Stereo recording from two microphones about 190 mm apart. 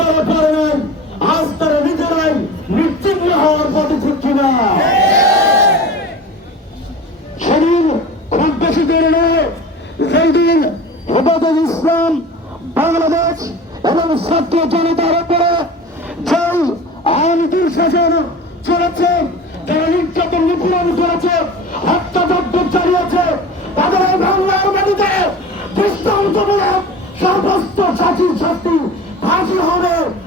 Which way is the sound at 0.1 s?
35° left (ahead or behind).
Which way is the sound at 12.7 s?
10° right (ahead or behind).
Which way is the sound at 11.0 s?
35° left (ahead or behind).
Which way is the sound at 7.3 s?
40° left (ahead or behind).